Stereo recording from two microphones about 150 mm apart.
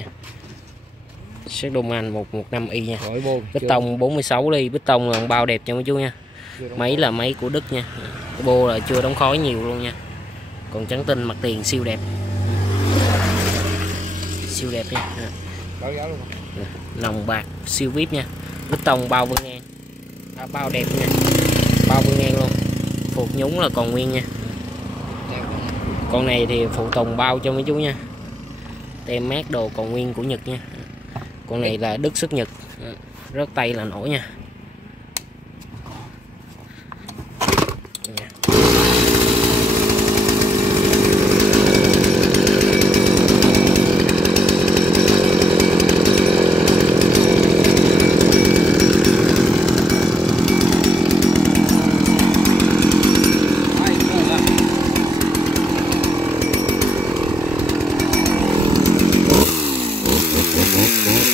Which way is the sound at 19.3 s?
5° right (ahead or behind).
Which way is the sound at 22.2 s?
Centre (ahead or behind).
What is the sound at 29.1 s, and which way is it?
Speech, 5° left (ahead or behind).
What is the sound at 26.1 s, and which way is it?
Speech, centre (ahead or behind).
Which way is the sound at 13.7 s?
60° right (ahead or behind).